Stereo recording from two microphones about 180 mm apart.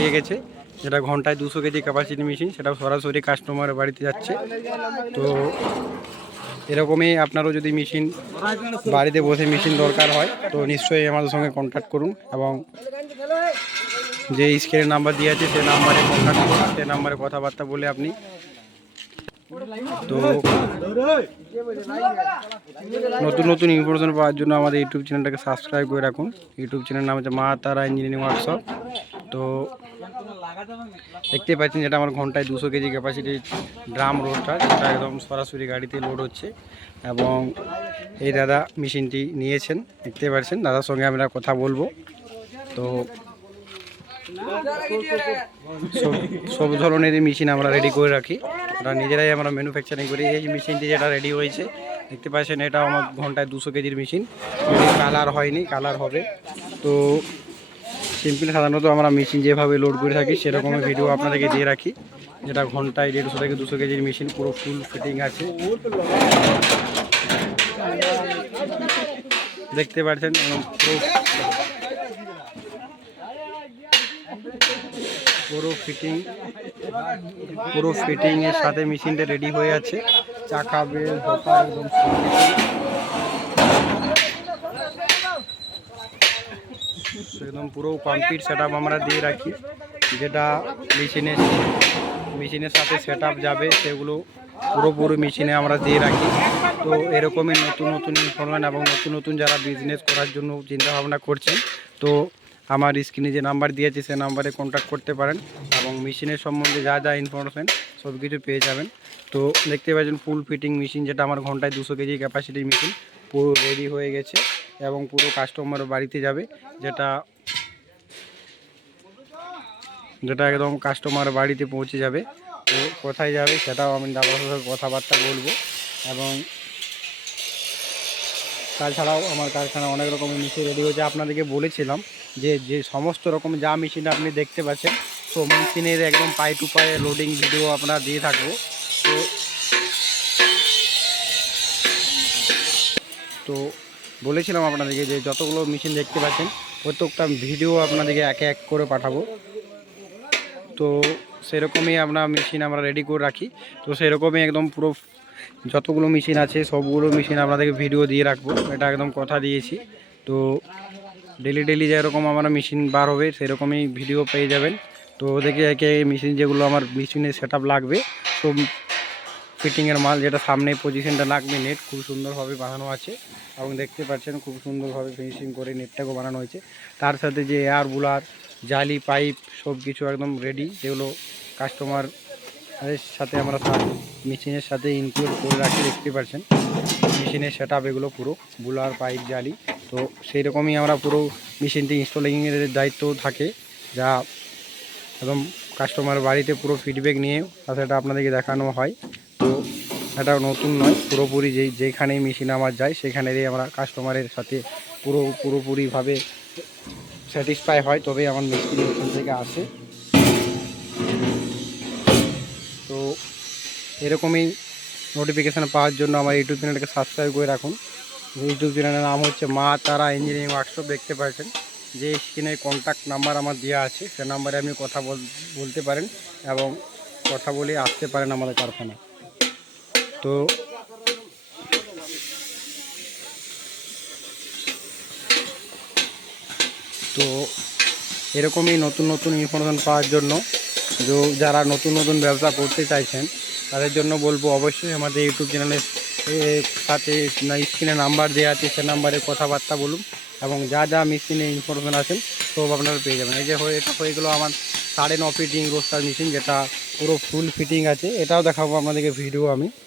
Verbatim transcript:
পেয়ে গেছে, যেটা ঘন্টায় দুশো কেজি ক্যাপাসিটি মেশিন, সেটাও সরাসরি কাস্টমারের বাড়িতে যাচ্ছে। তো এরকমই আপনারও যদি মেশিন বাড়িতে বসে মেশিন দরকার হয় তো নিশ্চয়ই আমাদের সঙ্গে কন্ট্যাক্ট করুন, এবং যে স্ক্রিনের নাম্বার দিয়ে আছে সেই নাম্বারে কন্ট্যাক্ট করুন, সেই নাম্বারে কথাবার্তা বলে আপনি তো নতুন নতুন ইনফরমেশন পাওয়ার জন্য আমাদের ইউটিউব চ্যানেলটাকে সাবস্ক্রাইব করে রাখুন। ইউটিউব চ্যানেল নাম হচ্ছে মা তারা ইঞ্জিনিয়ারিং ওয়ার্কশপ। তো দেখতে পাচ্ছেন যেটা আমার ঘন্টায় দুশো কেজি ক্যাপাসিটি ড্রাম রোস্টার, যেটা একদম সরাসরি গাড়িতে লোড হচ্ছে, এবং এই দাদা মেশিনটি নিয়েছেন। দেখতে পাচ্ছেন দাদার সঙ্গে আমরা কথা বলবো। তো সব সব ধরনেরই মেশিন আমরা রেডি করে রাখি, এটা নিজেরাই আমরা ম্যানুফ্যাকচারিং করি। এই মেশিনটি যেটা রেডি হয়েছে দেখতে পাচ্ছেন, এটা আমার ঘন্টায় দুশো কেজির মেশিন, কালার হয়নি, কালার হবে। তো সিম্পল সাধারণত আমরা মেশিন যেভাবে লোড করে থাকি সেরকমই ভিডিও আপনাদেরকে দিয়ে রাখি, যেটা ঘন্টায় দেড়শো থেকে দুশো কেজির মেশিন, পুরো ফুল ফিটিং আছে। দেখতে পাচ্ছেন পুরো পুরো ফিটিং পুরো ফিটিংয়ের সাথে মেশিনটা রেডি হয়ে আছে। চাকা বেল ঢোকা একদম একদম পুরো কমপ্লিট সেট আপ আমরা দিয়ে রাখি, যেটা মেশিনের মেশিনের সাথে সেট আপ যাবে সেগুলো পুরোপুরি মেশিনে আমরা দিয়ে রাখি। তো এরকমই নতুন নতুন ইনফরমেশন এবং নতুন নতুন যারা বিজনেস করার জন্য চিন্তাভাবনা করছেন তো আমার স্ক্রিনে যে নাম্বার দিয়েছি সে নাম্বারে কন্ট্যাক্ট করতে পারেন, এবং মেশিনের সম্বন্ধে যা যা ইনফরমেশন সব কিছু পেয়ে যাবেন। তো দেখতে পাচ্ছেন ফুল ফিটিং মেশিন, যেটা আমার ঘন্টায় দুশো কেজি ক্যাপাসিটির মেশিন, পুরো রেডি হয়ে গেছে এবং পুরো কাস্টমারের বাড়িতে যাবে, যেটা যেটা একদম কাস্টমার বাড়িতে পৌঁছে যাবে। তো কোথায় যাবে সেটাও আমি দাদার সাথে কথাবার্তা বলবো। এবং তাছাড়াও আমার কারখানা অনেক রকমের মেশিন রেডি হয়েছে। আপনাদেরকে বলেছিলাম যে যে সমস্ত রকম যা মেশিন আপনি দেখতে পাচ্ছেন সব মেশিনের একদম পাই টু পায়ে লোডিং ভিডিও আপনারা দিয়ে থাকবো। তো তো বলেছিলাম আপনাদেরকে যে যতগুলো মেশিন দেখতে পাচ্ছেন প্রত্যেকটা ভিডিও আপনাদেরকে একে এক করে পাঠাবো। তো সেরকমই আমরা মেশিন আমরা রেডি করে রাখি। তো সেরকমই একদম পুরো যতগুলো মেশিন আছে সবগুলো মেশিন আপনাদেরকে ভিডিও দিয়ে রাখবো, এটা একদম কথা দিয়েছি। তো ডেলি ডেলি যেরকম আমরা মেশিন বার হবে সেরকমই ভিডিও পেয়ে যাবেন। তো দেখে একে মেশিন যেগুলো আমার মেশিনে সেট আপ লাগবে সব ফিটিংয়ের মাল, যেটা সামনে পজিশনটা লাগবে নেট খুব সুন্দরভাবে বানানো আছে, এবং দেখতে পাচ্ছেন খুব সুন্দরভাবে ফিনিশিং করে নেটটাকেও বানানো হয়েছে। তার সাথে যে এয়ার বুলার জালি পাইপ সব কিছু একদম রেডি, যেগুলো কাস্টমার সাথে আমরা মেশিনের সাথে ইনক্লুড করে রাখি। দেখতে পাচ্ছেন মেশিনের সেট আপ এগুলো পুরো বুলার পাইপ জালি। তো সেই রকমই আমরা পুরো মেশিনটি ইনস্টলিংয়ের দায়িত্ব থাকে, যা একদম কাস্টমার বাড়িতে পুরো ফিডব্যাক নিয়ে সেটা আপনাদেরকে দেখানো হয়। তো এটা নতুন নয়, পুরোপুরি যেই যেখানেই মেশিন আমার যায় সেখানেই আমরা কাস্টমারের সাথে পুরো পুরোপুরিভাবে স্যাটিসফাই হয়, তবে আমার মেশিন মেশিন থেকে আসে। তো এরকমই নোটিফিকেশান পাওয়ার জন্য আমার ইউটিউব চ্যানেলটাকে সাবস্ক্রাইব করে রাখুন। ইউটিউব চ্যানেলের নাম হচ্ছে মা তারা ইঞ্জিনিয়ারিং ওয়ার্কশপ। দেখতে পাচ্ছেন যে স্ক্রিনে কন্ট্যাক্ট নাম্বার আমার দেওয়া আছে, সে নাম্বারে আপনি কথা বলতে পারেন এবং কথা বলে আসতে পারেন আমাদের কারখানায়। তো তো এরকমই নতুন নতুন ইনফরমেশন পাওয়ার জন্য যে যারা নতুন নতুন ব্যবসা করতে চাইছেন তাদের জন্য বলবো অবশ্যই আমাদের ইউটিউব চ্যানেলের সাথে স্ক্রিনে নাম্বার দেওয়া আছে, সে নাম্বারে কথাবার্তা বলুন, এবং যা যা মেশিনে ইনফরমেশন আছেন সব আপনারা পেয়ে যাবেন। এই যে হয়ে এটা হয়ে গেলো আমার সাড়ে ন ফিটিং রোস্টার মেশিন, যেটা পুরো ফুল ফিটিং আছে, এটাও দেখাবো আপনাদেরকে ভিডিও আমি।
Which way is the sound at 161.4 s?
Centre (ahead or behind).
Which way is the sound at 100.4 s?
5° right (ahead or behind).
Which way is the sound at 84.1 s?
65° left (ahead or behind).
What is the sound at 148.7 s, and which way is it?
Speech, 30° right (ahead or behind).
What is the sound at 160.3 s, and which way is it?
Speech, 15° right (ahead or behind).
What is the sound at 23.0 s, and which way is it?
A man's voice, 5° left (ahead or behind).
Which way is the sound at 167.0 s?
15° left (ahead or behind).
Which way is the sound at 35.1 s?
10° right (ahead or behind).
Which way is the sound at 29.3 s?
5° right (ahead or behind).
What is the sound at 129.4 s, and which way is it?
Speech, 25° left (ahead or behind).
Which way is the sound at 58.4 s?
10° left (ahead or behind).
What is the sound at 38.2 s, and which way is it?
Speech, 5° left (ahead or behind).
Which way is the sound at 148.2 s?
10° right (ahead or behind).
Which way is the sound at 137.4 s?
85° left.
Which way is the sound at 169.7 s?
5° left (ahead or behind).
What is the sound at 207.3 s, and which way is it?
Speech, 20° left (ahead or behind).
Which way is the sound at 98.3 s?
Centre (ahead or behind).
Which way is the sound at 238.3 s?
10° left (ahead or behind).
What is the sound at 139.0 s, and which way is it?
Music, 75° left (ahead or behind).